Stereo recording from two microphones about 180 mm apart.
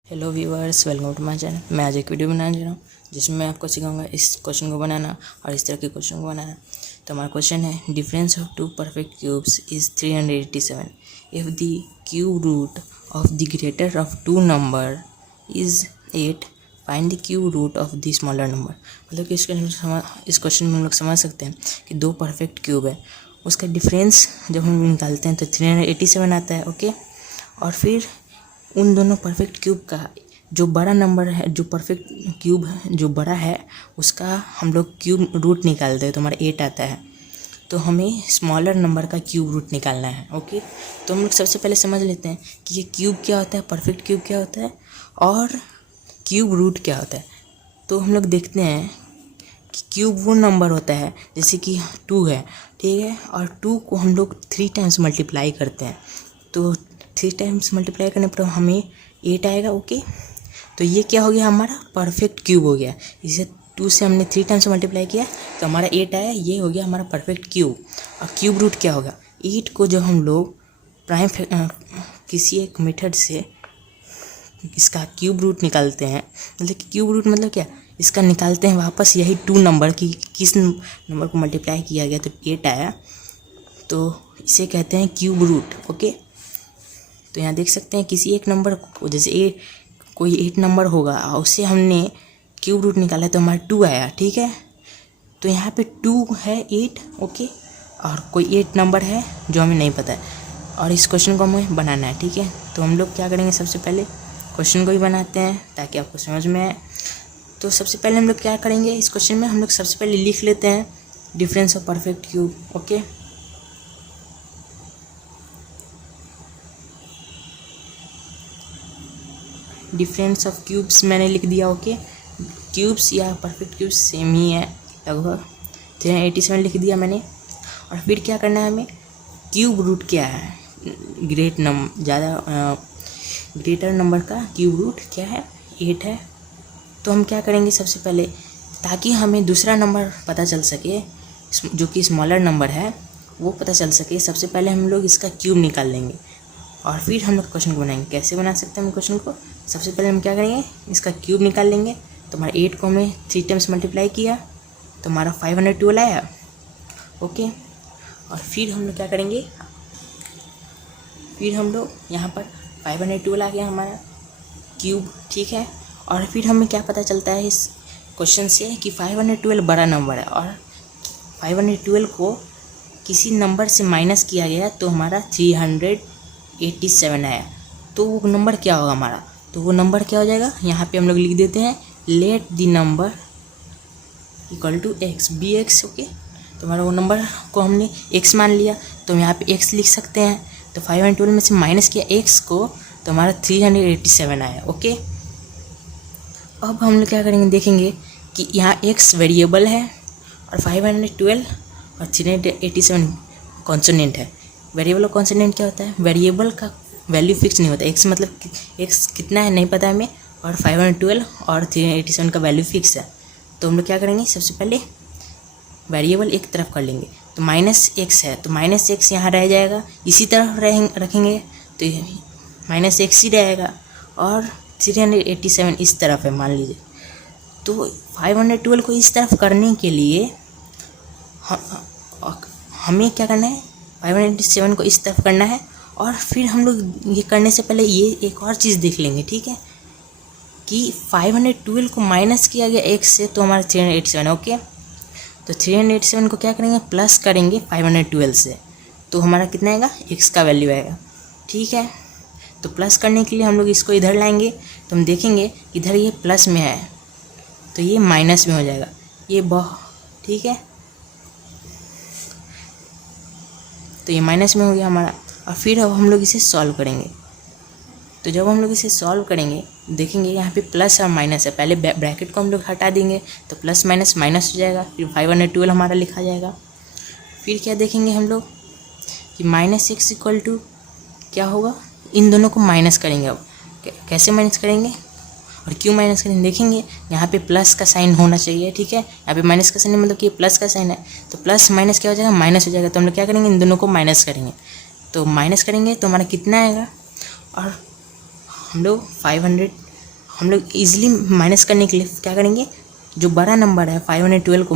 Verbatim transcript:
Hello viewers, welcome to my channel. मैं आज एक वीडियो बनाने जा रहा हूँ जिसमें मैं आपको सिखाऊंगा इस क्वेश्चन को बनाना और इस तरह के क्वेश्चन को बनाना। तो हमारा क्वेश्चन है, difference of to perfect cubes is three hundred eighty seven if the cube root of the greater of to number is eight, find the cube root of the smaller number. मतलब कि इस question में हम लोग समझ सकते हैं कि दो परफेक्ट क्यूब है, उसका डिफरेंस जब हम निकालते हैं तो थ्री हंड्रेड एटी सेवन आता है। ओके, और फिर उन दोनों परफेक्ट क्यूब का जो बड़ा नंबर है, जो परफेक्ट क्यूब है जो बड़ा है, उसका हम लोग क्यूब रूट निकालते हैं तो हमारा एट आता है। तो हमें स्मॉलर नंबर का क्यूब रूट निकालना है। ओके, तो हम लोग सबसे पहले समझ लेते हैं कि ये क्यूब क्या होता है, परफेक्ट क्यूब क्या होता है और क्यूब रूट क्या होता है। तो हम लोग देखते हैं कि क्यूब वो नंबर होता है जैसे कि टू है, ठीक है, और टू को हम लोग थ्री टाइम्स मल्टीप्लाई करते हैं तो थ्री टाइम्स मल्टीप्लाई करने पर हमें एट आएगा। ओके, तो ये क्या हो गया, हमारा परफेक्ट क्यूब हो गया। इसे टू से हमने थ्री टाइम्स मल्टीप्लाई किया तो हमारा एट आया, ये हो गया हमारा परफेक्ट क्यूब। और क्यूब रूट क्या होगा, एट को जब हम लोग प्राइम किसी एक मेथड से इसका क्यूब रूट निकालते हैं, मतलब कि क्यूब रूट मतलब क्या, इसका निकालते हैं वापस यही टू नंबर की किस नंबर को मल्टीप्लाई किया गया तो एट आया, तो इसे कहते हैं क्यूब रूट। ओके, तो यहाँ देख सकते हैं किसी एक नंबर को, जैसे ए कोई एट नंबर होगा और उससे हमने क्यूब रूट निकाला तो हमारा टू आया। ठीक है, तो यहाँ पे टू है एट, ओके, और कोई एट नंबर है जो हमें नहीं पता है और इस क्वेश्चन को हमें बनाना है। ठीक है, तो हम लोग क्या करेंगे, सबसे पहले क्वेश्चन को ही बनाते हैं ताकि आपको समझ में आए। तो सबसे पहले हम लोग क्या करेंगे, इस क्वेश्चन में हम लोग सबसे पहले लिख लेते हैं difference of perfect cube. Okay, difference of cubes मैंने लिख दिया। ओके, क्यूब्स या परफेक्ट क्यूब्स सेम ही है लगभग, थ्री हंड्रेड एटी सेवन लिख दिया मैंने। और फिर क्या करना है हमें, क्यूब रूट क्या है, ग्रेट नंबर ज़्यादा ग्रेटर नंबर का क्यूब रूट क्या है, एट है। तो हम क्या करेंगे सबसे पहले, ताकि हमें दूसरा नंबर पता चल सके जो कि स्मॉलर नंबर है वो पता चल सके, सबसे पहले हम लोग इसका क्यूब निकाल लेंगे और फिर हम लोग क्वेश्चन को बनाएंगे। कैसे बना सकते हैं हम क्वेश्चन को, सबसे पहले हम क्या करेंगे, इसका क्यूब निकाल लेंगे। तो हमारा एट को हमें थ्री टाइम्स मल्टीप्लाई किया तो हमारा फाइव हंड्रेड ट्वेल्व आया। ओके। और फिर हम लोग क्या करेंगे, फिर हम लोग यहाँ पर फाइव हंड्रेड ट्वेल्व आ गया हमारा क्यूब, ठीक है। और फिर हमें क्या पता चलता है इस क्वेश्चन से कि फाइव हंड्रेड ट्वेल्व बड़ा नंबर है और फाइव हंड्रेड ट्वेल्व को किसी नंबर से माइनस किया गया तो हमारा थ्री हंड्रेड एट्टी सेवन आया। तो वो नंबर क्या होगा हमारा, तो वो नंबर क्या हो जाएगा, यहाँ पे हम लोग लिख देते हैं let the number equal to x B x. Okay, तो हमारा वो नंबर को हमने एक्स मान लिया तो यहाँ पे एक्स लिख सकते हैं। तो फाइव हंड्रेड ट्वेल्व में से माइनस किया एक्स को तो हमारा थ्री हंड्रेड एट्टी सेवन आया। ओके, अब हम लोग क्या करेंगे, देखेंगे कि यहाँ एक्स वेरिएबल है और फाइव हंड्रेड ट्वेल्व और three hundred eighty seven consonant है। वेरिएबल और कॉन्सोनेंट क्या होता है, वेरिएबल का वैल्यू फिक्स नहीं होता। एक्स मतलब एक्स कितना है नहीं पता हमें, और फाइव हंड्रेड ट्वेल्व और थ्री हंड्रेड एट्टी सेवन का वैल्यू फिक्स है। तो हम लोग क्या करेंगे, सबसे पहले वेरिएबल एक तरफ कर लेंगे। तो माइनस एक्स है तो माइनस एक्स यहाँ रह जाएगा, इसी तरफ रहेंगे रखेंगे तो माइनस एक्स ही रहेगा। और थ्री हंड्रेड एट्टी सेवन इस तरफ है मान लीजिए। तो फाइव हंड्रेड ट्वेल्व को इस तरफ करने के लिए हमें क्या करना है, फाइव हंड्रेड एट्टी सेवन को इस तरफ करना है। और फिर हम लोग ये करने से पहले ये एक और चीज़ देख लेंगे, ठीक है, कि फाइव हंड्रेड ट्वेल्व को माइनस किया गया एक्स से तो हमारा three hundred eighty seven. Okay, तो थ्री हंड्रेड एट्टी सेवन को क्या करेंगे, प्लस करेंगे फाइव हंड्रेड ट्वेल्व से तो हमारा कितना आएगा, एक्स का वैल्यू आएगा, ठीक है। तो प्लस करने के लिए हम लोग इसको इधर लाएंगे तो हम देखेंगे इधर ये प्लस में है तो ये माइनस में हो जाएगा, ये बहुत, ठीक है। तो ये माइनस में हो गया हमारा। और फिर अब हम लोग इसे सॉल्व करेंगे। तो जब हम लोग इसे सॉल्व करेंगे देखेंगे यहाँ पे प्लस और माइनस है, पहले ब्रैकेट को हम लोग हटा देंगे तो प्लस माइनस माइनस हो जाएगा, फिर फाइव हंड्रेड ट्वेल्व हमारा लिखा जाएगा। फिर क्या देखेंगे हम लोग कि माइनस एक्स इक्वल टू क्या होगा, इन दोनों को माइनस करेंगे। अब कैसे माइनस करेंगे और क्यों माइनस करेंगे, देखेंगे यहाँ पे प्लस का साइन होना चाहिए, ठीक है। यहाँ पे माइनस का साइन मतलब कि प्लस का साइन है तो प्लस माइनस क्या हो जाएगा, माइनस हो जाएगा। तो हम लोग क्या करेंगे, इन दोनों को माइनस करेंगे। तो माइनस करेंगे तो हमारा कितना आएगा, और हम लोग फाइव हंड्रेड हम लोग ईजिली माइनस करने के लिए क्या करेंगे, जो बड़ा नंबर है फाइव हंड्रेड ट्वेल्व को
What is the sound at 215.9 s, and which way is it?
A woman's voice, 50° right (ahead or behind).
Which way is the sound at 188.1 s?
55° right (ahead or behind).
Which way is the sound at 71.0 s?
50° right (ahead or behind).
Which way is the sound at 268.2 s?
60° right (ahead or behind).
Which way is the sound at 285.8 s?
55° right (ahead or behind).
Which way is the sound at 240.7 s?
55° right (ahead or behind).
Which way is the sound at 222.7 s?
50° right (ahead or behind).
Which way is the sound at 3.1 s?
30° right (ahead or behind).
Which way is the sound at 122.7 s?
50° right (ahead or behind).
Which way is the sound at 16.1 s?
50° right (ahead or behind).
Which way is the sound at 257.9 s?
55° right (ahead or behind).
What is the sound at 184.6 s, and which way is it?
Speech, 50° right (ahead or behind).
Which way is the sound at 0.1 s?
30° right (ahead or behind).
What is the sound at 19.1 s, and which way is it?
Speech, 35° right (ahead or behind).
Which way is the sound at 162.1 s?
30° right (ahead or behind).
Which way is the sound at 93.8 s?
45° right (ahead or behind).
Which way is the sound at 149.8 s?
50° right (ahead or behind).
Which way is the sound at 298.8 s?
65° right (ahead or behind).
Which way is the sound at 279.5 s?
55° right (ahead or behind).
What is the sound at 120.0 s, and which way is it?
A woman's voice, 50° right (ahead or behind).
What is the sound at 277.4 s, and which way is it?
A woman's voice, 55° right (ahead or behind).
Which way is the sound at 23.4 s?
50° right (ahead or behind).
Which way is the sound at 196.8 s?
60° right (ahead or behind).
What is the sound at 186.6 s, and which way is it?
A woman's voice, 30° right (ahead or behind).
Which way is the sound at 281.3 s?
55° right (ahead or behind).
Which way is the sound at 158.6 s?
35° right (ahead or behind).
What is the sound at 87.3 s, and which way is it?
Speech, 50° right (ahead or behind).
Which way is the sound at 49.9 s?
55° right (ahead or behind).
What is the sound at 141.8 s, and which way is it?
Speech, 50° right (ahead or behind).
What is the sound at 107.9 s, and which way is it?
Speech, 50° right (ahead or behind).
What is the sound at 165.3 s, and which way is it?
A woman's voice, 40° right (ahead or behind).